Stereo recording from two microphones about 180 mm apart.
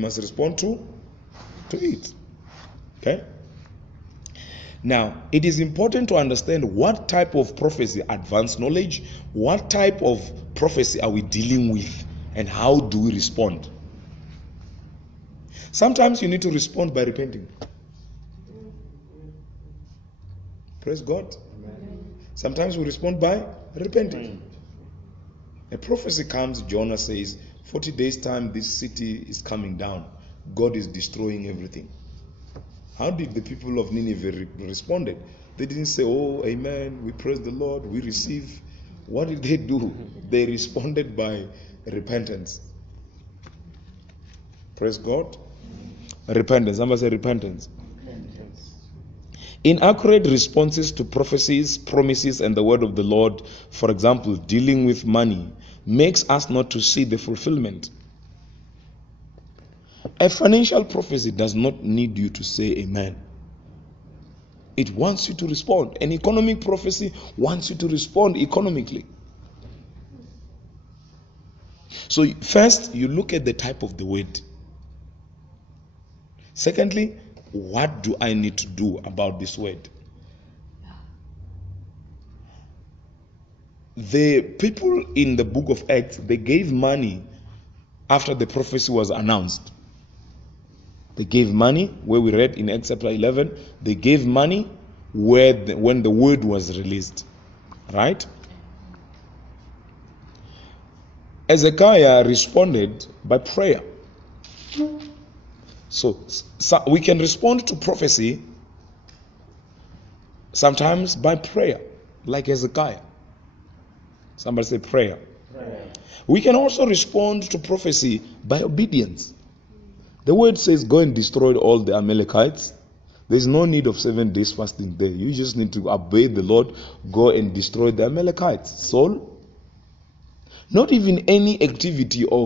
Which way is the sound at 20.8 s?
55° left (ahead or behind).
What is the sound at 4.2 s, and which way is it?
A man's voice, 45° left (ahead or behind).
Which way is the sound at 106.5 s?
35° left (ahead or behind).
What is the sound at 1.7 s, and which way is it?
Speech, 45° left (ahead or behind).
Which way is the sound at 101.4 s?
35° left (ahead or behind).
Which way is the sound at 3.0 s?
45° left (ahead or behind).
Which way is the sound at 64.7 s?
35° left (ahead or behind).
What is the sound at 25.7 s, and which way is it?
A man's voice, 50° left (ahead or behind).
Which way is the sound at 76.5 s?
40° left (ahead or behind).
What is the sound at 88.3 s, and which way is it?
Speech, 35° left (ahead or behind).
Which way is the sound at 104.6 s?
35° right (ahead or behind).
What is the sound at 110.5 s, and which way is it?
A man's voice, 35° left (ahead or behind).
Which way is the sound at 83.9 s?
40° left (ahead or behind).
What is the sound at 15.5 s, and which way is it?
A man's voice, 40° left (ahead or behind).